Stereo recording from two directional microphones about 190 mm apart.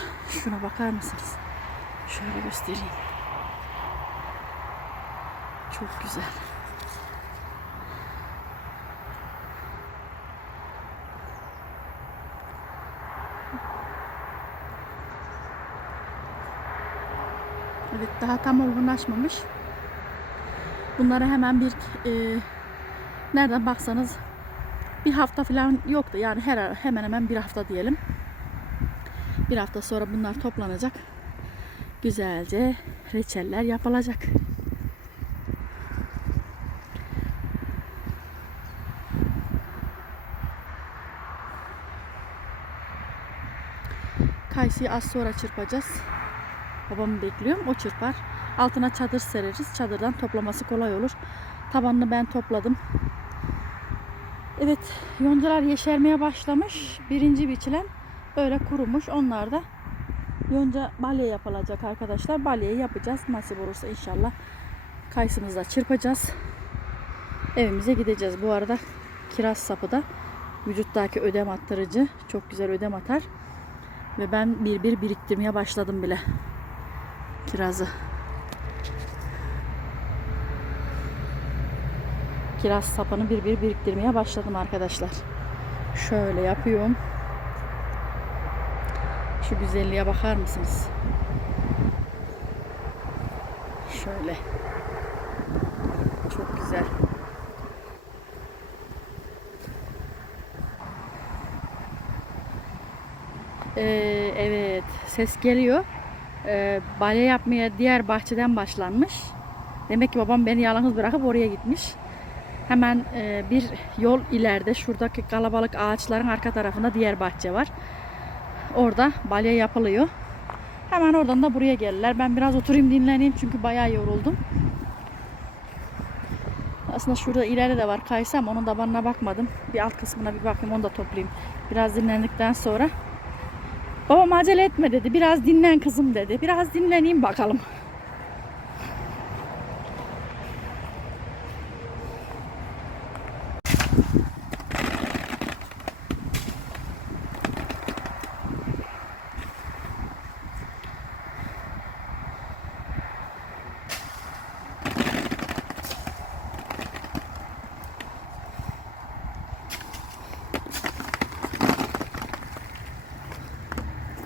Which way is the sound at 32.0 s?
20° right (ahead or behind).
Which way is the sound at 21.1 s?
20° right (ahead or behind).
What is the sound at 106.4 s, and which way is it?
Speech, 5° right (ahead or behind).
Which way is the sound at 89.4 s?
Centre (ahead or behind).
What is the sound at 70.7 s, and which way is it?
Speech, 5° right (ahead or behind).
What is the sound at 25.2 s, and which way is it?
Speech, 30° right (ahead or behind).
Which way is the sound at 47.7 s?
35° right (ahead or behind).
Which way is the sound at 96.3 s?
5° right (ahead or behind).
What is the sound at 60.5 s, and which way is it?
Speech, 15° right (ahead or behind).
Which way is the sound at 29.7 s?
40° right (ahead or behind).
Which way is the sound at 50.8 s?
20° right (ahead or behind).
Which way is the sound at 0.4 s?
15° right (ahead or behind).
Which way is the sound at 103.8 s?
5° right (ahead or behind).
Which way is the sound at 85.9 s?
5° right (ahead or behind).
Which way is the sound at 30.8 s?
30° right (ahead or behind).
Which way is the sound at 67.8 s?
5° right (ahead or behind).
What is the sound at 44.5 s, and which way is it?
Speech, 20° right (ahead or behind).